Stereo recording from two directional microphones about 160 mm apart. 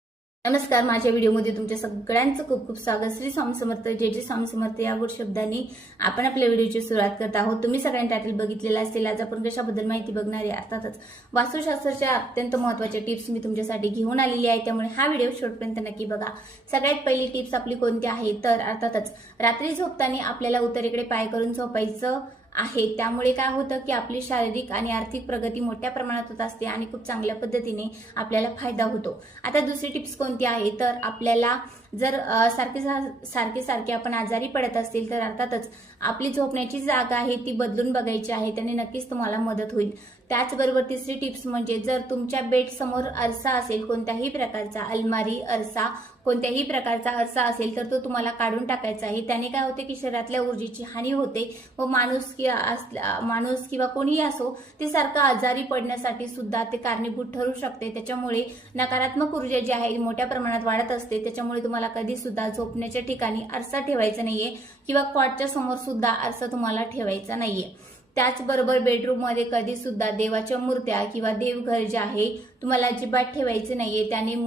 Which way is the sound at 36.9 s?
15° left (ahead or behind).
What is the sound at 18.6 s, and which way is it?
A woman's voice, 20° left (ahead or behind).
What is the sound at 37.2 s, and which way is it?
A woman's voice, 15° left (ahead or behind).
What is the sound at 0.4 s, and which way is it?
A woman's voice, 20° left (ahead or behind).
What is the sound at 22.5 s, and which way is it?
A woman's voice, 15° left (ahead or behind).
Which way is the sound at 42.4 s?
15° left (ahead or behind).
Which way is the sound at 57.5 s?
15° left (ahead or behind).